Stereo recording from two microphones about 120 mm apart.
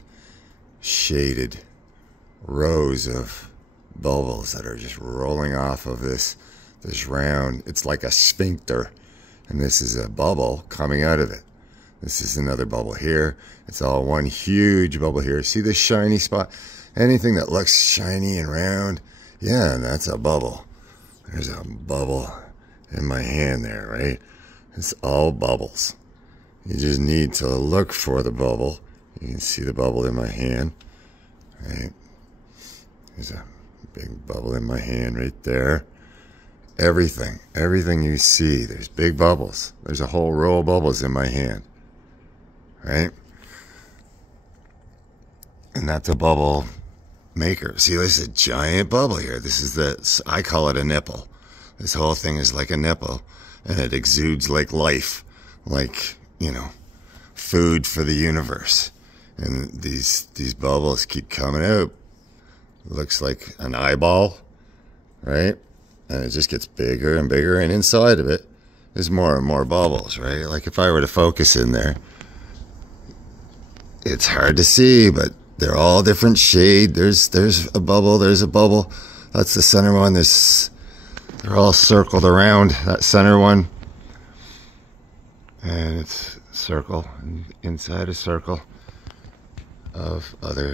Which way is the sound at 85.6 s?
20° right (ahead or behind).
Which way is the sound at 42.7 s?
20° right (ahead or behind).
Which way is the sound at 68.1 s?
10° right (ahead or behind).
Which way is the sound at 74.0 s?
15° right (ahead or behind).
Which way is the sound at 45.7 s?
20° right (ahead or behind).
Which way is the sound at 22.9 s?
20° right (ahead or behind).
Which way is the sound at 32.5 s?
30° right (ahead or behind).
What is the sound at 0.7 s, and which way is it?
Speech, 20° right (ahead or behind).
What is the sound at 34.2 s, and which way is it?
Speech, 20° right (ahead or behind).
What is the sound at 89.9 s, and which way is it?
Speech, 15° right (ahead or behind).